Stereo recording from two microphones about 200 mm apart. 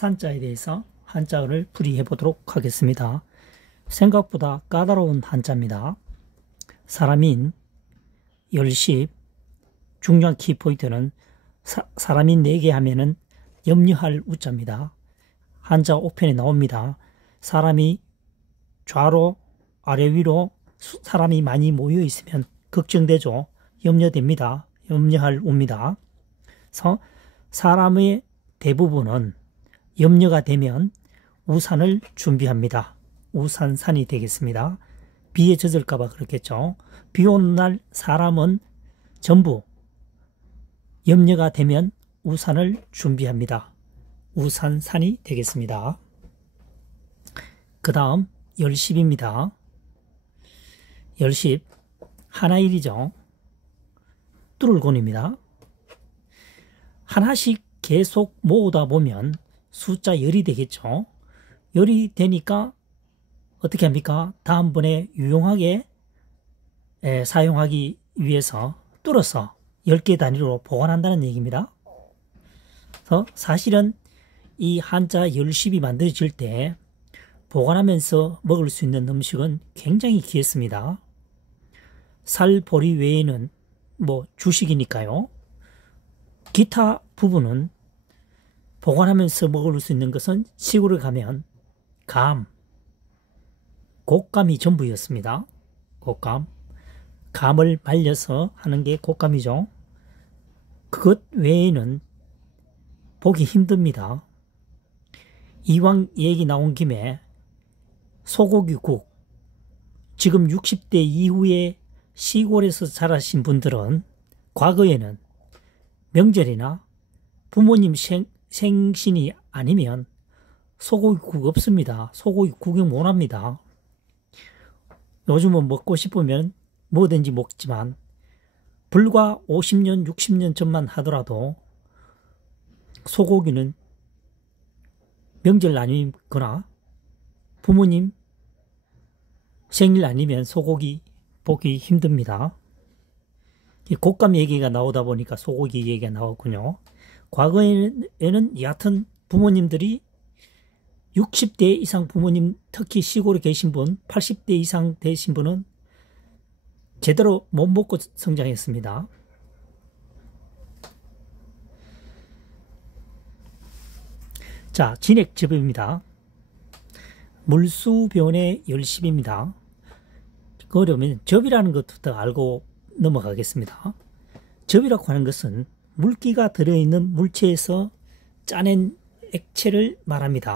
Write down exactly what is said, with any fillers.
한자에 대해서 한자어를 풀이해 보도록 하겠습니다. 생각보다 까다로운 한자입니다. 사람인, 열십, 중요한 키포인트는 사, 사람인 네 개 하면은 염려할 우자입니다. 한자 오 편에 나옵니다. 사람이 좌로 아래 위로 사람이 많이 모여 있으면 걱정되죠. 염려됩니다. 염려할 우입니다. 그래서 사람의 대부분은 염려가 되면 우산을 준비합니다. 우산산이 되겠습니다. 비에 젖을까봐 그렇겠죠. 비 오는 날 사람은 전부 염려가 되면 우산을 준비합니다. 우산산이 되겠습니다. 그 다음 열십입니다. 열십, 하나일이죠. 뚫을곤입니다. 하나씩 계속 모으다 보면 숫자 열이 되겠죠. 열이 되니까 어떻게 합니까? 다음번에 유용하게 에, 사용하기 위해서 뚫어서 열 개 단위로 보관한다는 얘기입니다. 그래서 사실은 이 한자 열십이 만들어질 때 보관하면서 먹을 수 있는 음식은 굉장히 귀했습니다. 살, 보리 외에는 뭐 주식이니까요. 기타 부분은 보관하면서 먹을 수 있는 것은 시골에 가면 감, 곶감이 전부였습니다. 곶감, 감을 말려서 하는 게 곶감이죠. 그것 외에는 보기 힘듭니다. 이왕 얘기 나온 김에 소고기국, 지금 육십 대 이후에 시골에서 자라신 분들은 과거에는 명절이나 부모님 생, 생신이 아니면 소고기국 없습니다. 소고기 구경 못합니다. 요즘은 먹고 싶으면 뭐든지 먹지만 불과 오십 년, 육십 년 전만 하더라도 소고기는 명절 아니거나 부모님 생일 아니면 소고기 보기 힘듭니다. 곶감 얘기가 나오다 보니까 소고기 얘기가 나왔군요. 과거에는 여하튼 부모님들이 육십 대 이상 부모님, 특히 시골에 계신 분, 팔십 대 이상 되신 분은 제대로 못 먹고 성장했습니다. 자, 진액제법입니다. 물수변의 열십입니다. 그러면 접이라는 것부터 알고 넘어가겠습니다. 접이라고 하는 것은 물기가 들어있는 물체에서 짜낸 액체를 말합니다.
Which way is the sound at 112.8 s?
65° right (ahead or behind).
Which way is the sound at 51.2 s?
65° right (ahead or behind).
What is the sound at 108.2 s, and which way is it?
Speech, 65° right (ahead or behind).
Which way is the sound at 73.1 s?
65° right (ahead or behind).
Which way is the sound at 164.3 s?
60° right (ahead or behind).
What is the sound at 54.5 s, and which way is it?
Speech, 70° right (ahead or behind).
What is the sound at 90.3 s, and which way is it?
Speech, 65° right (ahead or behind).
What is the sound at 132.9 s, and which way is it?
Speech, 60° right (ahead or behind).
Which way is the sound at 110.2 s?
65° right (ahead or behind).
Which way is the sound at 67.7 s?
70° right (ahead or behind).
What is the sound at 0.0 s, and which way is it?
Speech, 65° right (ahead or behind).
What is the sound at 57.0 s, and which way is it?
Speech, 65° right (ahead or behind).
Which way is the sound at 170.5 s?
65° right (ahead or behind).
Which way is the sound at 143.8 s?
65° right (ahead or behind).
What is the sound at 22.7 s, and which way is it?
Speech, 70° right (ahead or behind).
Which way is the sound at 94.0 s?
65° right (ahead or behind).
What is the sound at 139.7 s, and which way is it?
Speech, 65° right (ahead or behind).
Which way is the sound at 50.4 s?
65° right (ahead or behind).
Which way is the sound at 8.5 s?
70° right (ahead or behind).